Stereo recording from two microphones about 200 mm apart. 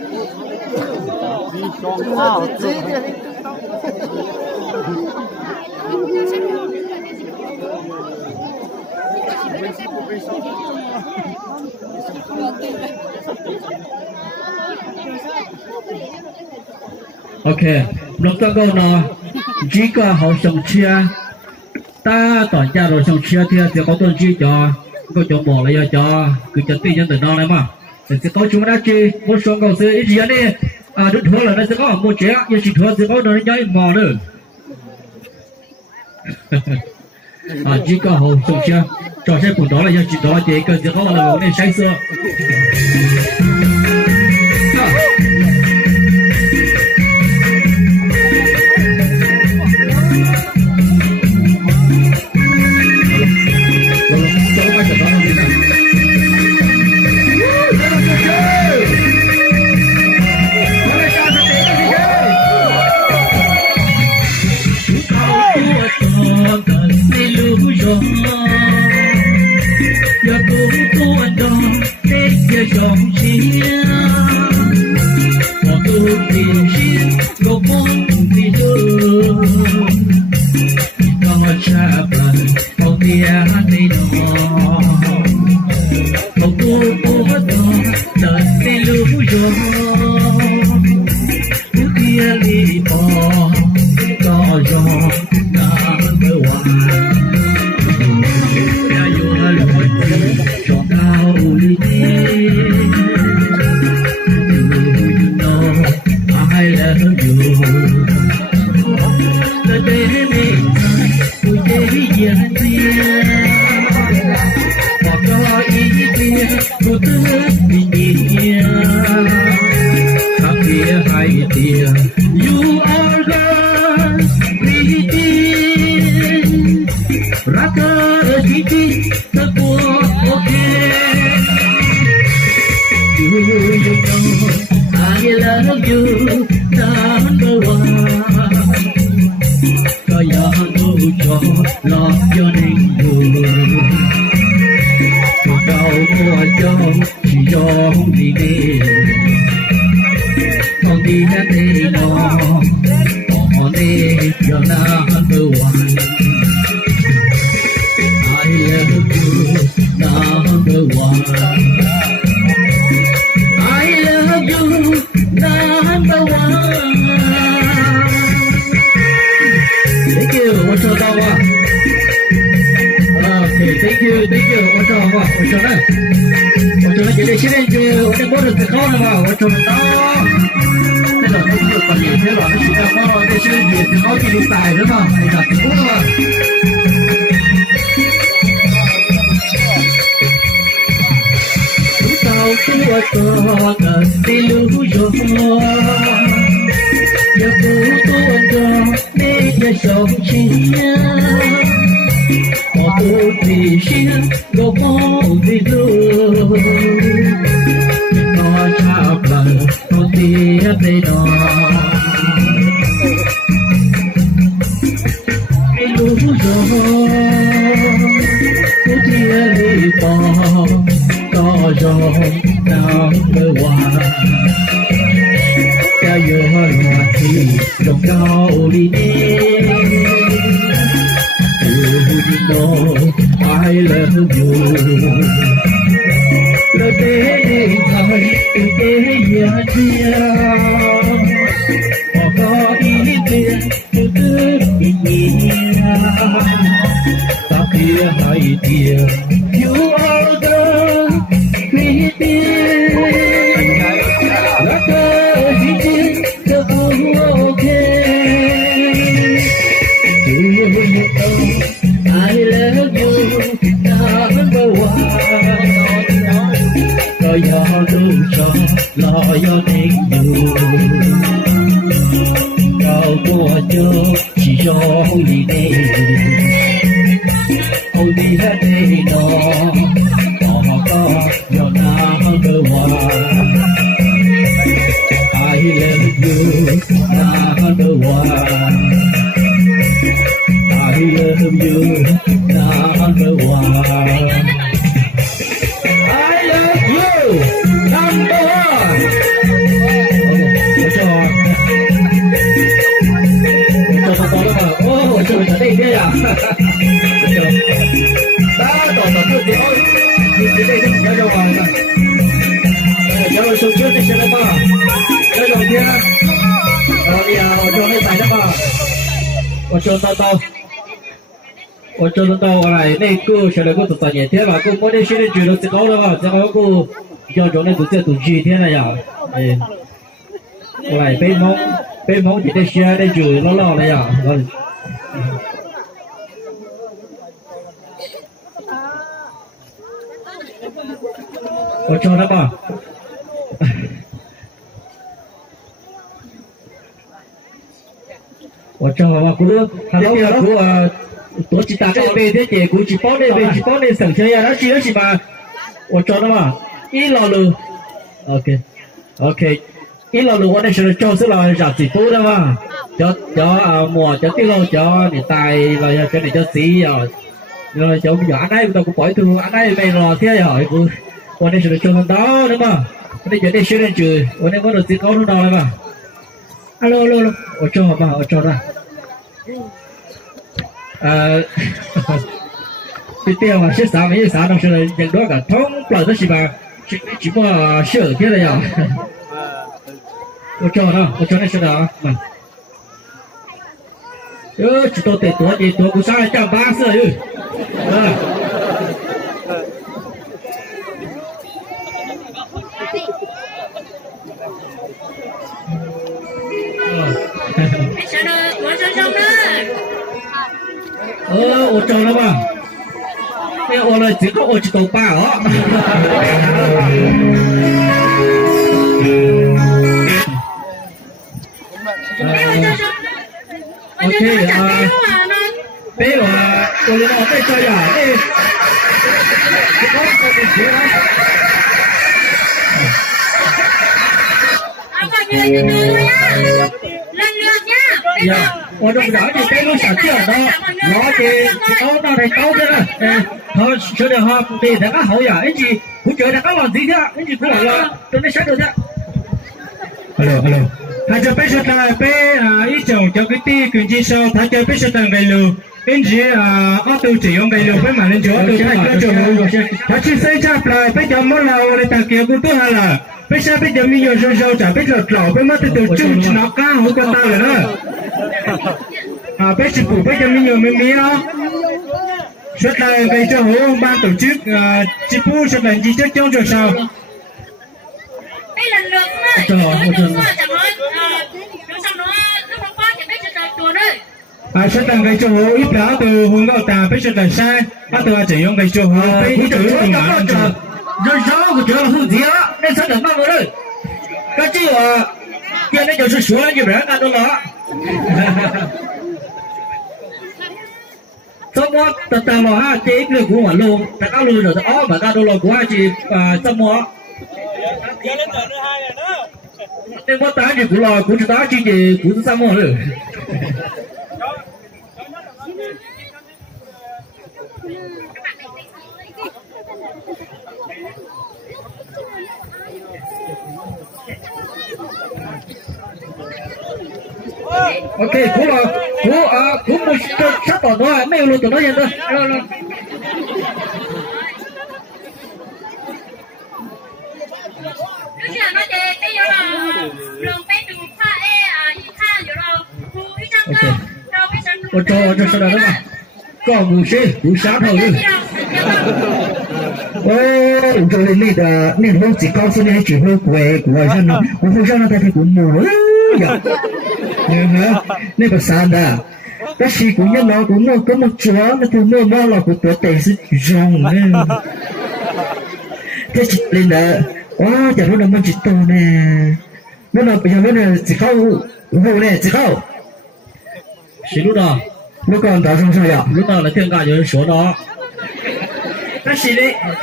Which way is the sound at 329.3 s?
45° left (ahead or behind).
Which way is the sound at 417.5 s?
50° left (ahead or behind).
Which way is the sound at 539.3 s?
50° left (ahead or behind).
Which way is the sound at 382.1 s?
45° left (ahead or behind).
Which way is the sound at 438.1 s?
10° right (ahead or behind).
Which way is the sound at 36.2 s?
55° left (ahead or behind).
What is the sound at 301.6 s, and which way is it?
Music, 60° left (ahead or behind).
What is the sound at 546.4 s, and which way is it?
A man's voice, 50° left (ahead or behind).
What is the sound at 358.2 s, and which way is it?
Speech, 55° left (ahead or behind).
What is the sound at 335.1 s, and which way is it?
Chatter, 45° left (ahead or behind).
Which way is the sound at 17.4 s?
50° left (ahead or behind).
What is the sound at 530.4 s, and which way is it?
A man's voice, 50° left (ahead or behind).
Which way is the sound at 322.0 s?
55° left (ahead or behind).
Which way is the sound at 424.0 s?
55° left (ahead or behind).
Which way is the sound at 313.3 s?
60° left (ahead or behind).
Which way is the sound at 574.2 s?
55° left (ahead or behind).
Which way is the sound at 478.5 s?
45° left (ahead or behind).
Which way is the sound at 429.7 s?
50° left (ahead or behind).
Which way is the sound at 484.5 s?
55° left (ahead or behind).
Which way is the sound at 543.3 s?
50° left (ahead or behind).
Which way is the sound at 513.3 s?
45° left (ahead or behind).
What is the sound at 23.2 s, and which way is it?
A man's voice, 55° left (ahead or behind).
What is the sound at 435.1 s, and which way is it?
Music, 50° left (ahead or behind).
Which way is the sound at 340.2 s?
55° left (ahead or behind).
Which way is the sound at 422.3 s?
55° left (ahead or behind).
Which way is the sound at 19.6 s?
45° left (ahead or behind).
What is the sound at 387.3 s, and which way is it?
A man's voice, 50° left (ahead or behind).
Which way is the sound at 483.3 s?
55° left (ahead or behind).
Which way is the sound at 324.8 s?
50° left (ahead or behind).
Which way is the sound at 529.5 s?
50° right (ahead or behind).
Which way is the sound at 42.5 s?
55° left (ahead or behind).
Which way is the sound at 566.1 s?
55° left (ahead or behind).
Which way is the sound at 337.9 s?
45° left (ahead or behind).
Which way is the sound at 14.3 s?
45° right (ahead or behind).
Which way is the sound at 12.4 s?
25° right (ahead or behind).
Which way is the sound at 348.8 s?
50° left (ahead or behind).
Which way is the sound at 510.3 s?
60° left (ahead or behind).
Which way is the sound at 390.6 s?
50° left (ahead or behind).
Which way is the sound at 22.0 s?
55° left (ahead or behind).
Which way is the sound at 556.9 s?
45° left (ahead or behind).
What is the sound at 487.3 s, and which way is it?
A man's voice, 55° left (ahead or behind).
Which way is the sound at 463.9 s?
50° left (ahead or behind).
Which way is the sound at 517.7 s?
45° right (ahead or behind).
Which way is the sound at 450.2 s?
55° left (ahead or behind).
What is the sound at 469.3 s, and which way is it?
A man's voice, 55° left (ahead or behind).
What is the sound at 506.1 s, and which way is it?
A man's voice, 55° left (ahead or behind).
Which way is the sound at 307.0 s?
55° left (ahead or behind).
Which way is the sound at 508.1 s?
30° left (ahead or behind).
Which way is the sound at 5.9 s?
45° left (ahead or behind).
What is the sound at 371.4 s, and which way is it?
A man's voice, 55° left (ahead or behind).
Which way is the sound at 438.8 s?
55° left (ahead or behind).